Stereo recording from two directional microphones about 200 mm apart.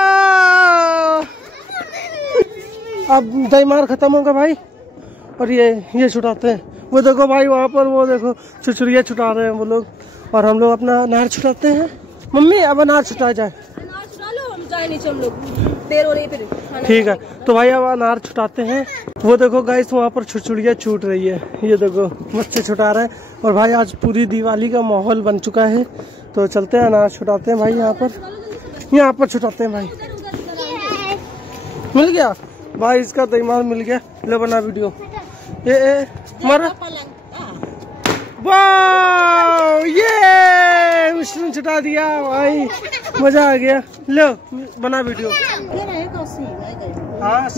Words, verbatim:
अब दाईमार खत्म होगा भाई और ये ये छुटाते हैं। वो देखो भाई वहाँ पर वो देखो चुचुरिया छुटा रहे हैं वो लोग और हम लोग अपना अनार छुटाते हैं। मम्मी अब अनार छुटा जाए, अनार छुटा लो, हम जाए नीचे, हम लोग देर हो रही फिर। ठीक है तो भाई अब अनार छुटाते हैं। वो देखो गाइस वहाँ पर छुचुड़िया छूट रही है, ये देखो बच्चे छुटा रहे हैं। और भाई आज पूरी दिवाली का माहौल बन चुका है तो चलते हैं अनार छुटाते हैं भाई। यहाँ पर यहाँ पर छुटाते हैं भाई। मिल गया भाई, इसका दईमार मिल गया। ले बना वीडियो ये ए, मर वाह, ये मिश्रण छुटा दिया भाई, मजा आ गया। लो बना वीडियो। हाँ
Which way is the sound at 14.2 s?
25° left (ahead or behind).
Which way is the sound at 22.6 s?
15° right (ahead or behind).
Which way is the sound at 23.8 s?
25° right (ahead or behind).